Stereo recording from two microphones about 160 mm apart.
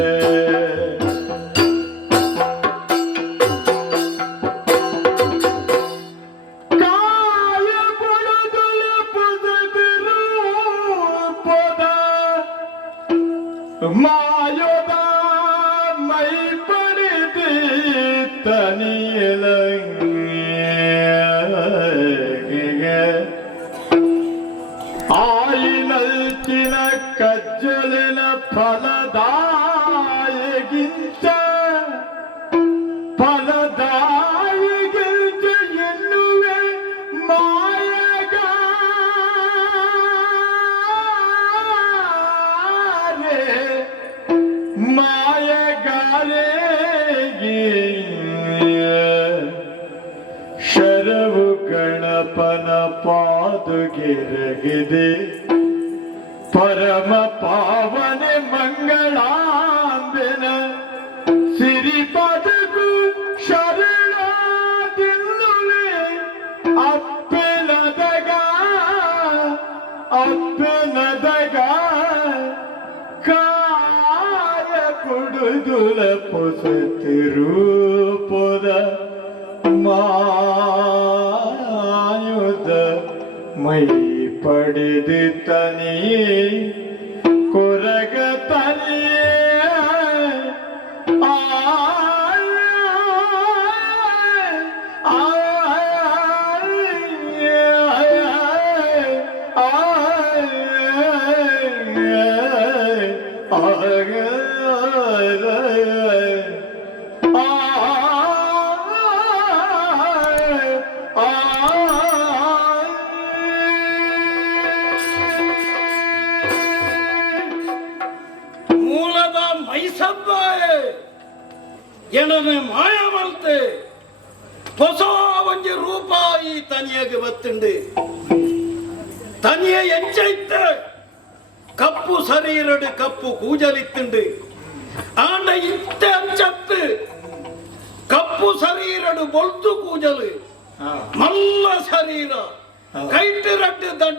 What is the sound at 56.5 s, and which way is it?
Mantra, 30° left (ahead or behind).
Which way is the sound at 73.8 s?
30° left (ahead or behind).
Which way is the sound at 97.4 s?
30° left (ahead or behind).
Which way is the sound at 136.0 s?
30° left (ahead or behind).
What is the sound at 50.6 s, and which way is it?
Music, 30° left (ahead or behind).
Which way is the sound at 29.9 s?
30° left (ahead or behind).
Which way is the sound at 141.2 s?
30° left (ahead or behind).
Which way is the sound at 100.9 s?
30° left (ahead or behind).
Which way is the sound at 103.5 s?
30° left (ahead or behind).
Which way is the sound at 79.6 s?
30° left (ahead or behind).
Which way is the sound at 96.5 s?
30° left (ahead or behind).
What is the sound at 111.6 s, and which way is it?
Music, 30° left (ahead or behind).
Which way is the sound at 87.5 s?
30° left (ahead or behind).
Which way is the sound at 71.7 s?
30° left (ahead or behind).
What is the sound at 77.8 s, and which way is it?
Music, 30° left (ahead or behind).